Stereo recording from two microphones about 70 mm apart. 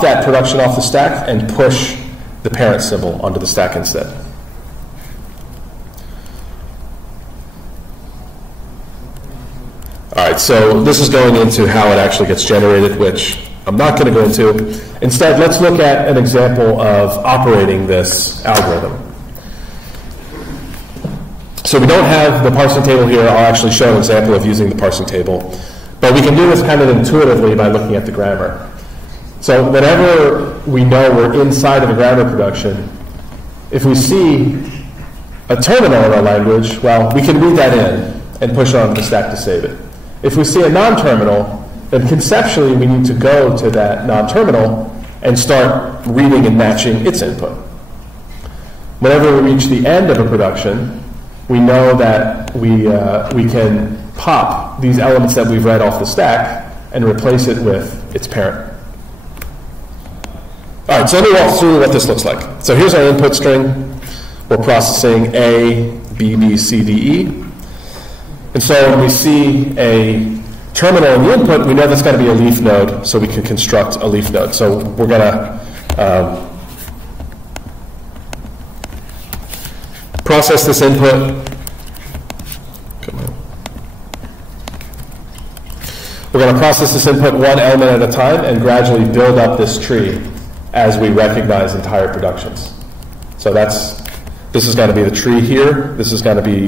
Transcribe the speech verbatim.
that production off the stack and push the parent symbol onto the stack instead. All right, so this is going into how it actually gets generated, which I'm not going to go into. Instead, let's look at an example of operating this algorithm. So we don't have the parsing table here. I'll actually show an example of using the parsing table. But we can do this kind of intuitively by looking at the grammar. So whenever we know we're inside of a grammar production, if we see a terminal in our language, well, we can read that in and push it onto the stack to save it. If we see a non-terminal, then conceptually we need to go to that non-terminal and start reading and matching its input. Whenever we reach the end of a production, we know that we, uh, we can pop these elements that we've read off the stack and replace it with its parent. All right, so let me walk through what this looks like. So here's our input string. We're processing A, B, B, C, D, E. And so when we see a terminal in the input, we know that's got to be a leaf node, so we can construct a leaf node. So we're going to um, process this input. Come on. We're going to process this input one element at a time and gradually build up this tree as we recognize entire productions. So that's, this is going to be the tree here. This is going to be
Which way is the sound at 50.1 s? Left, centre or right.
Centre.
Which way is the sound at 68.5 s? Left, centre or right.
Centre.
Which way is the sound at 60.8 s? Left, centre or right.
Centre.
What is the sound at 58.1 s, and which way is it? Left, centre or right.
A man's voice, centre.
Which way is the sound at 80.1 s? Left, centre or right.
Centre.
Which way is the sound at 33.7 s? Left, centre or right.
Centre.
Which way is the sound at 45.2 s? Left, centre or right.
Centre.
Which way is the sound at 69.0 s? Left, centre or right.
Centre.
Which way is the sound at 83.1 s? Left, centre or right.
Centre.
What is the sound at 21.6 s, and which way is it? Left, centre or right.
A man's voice, centre.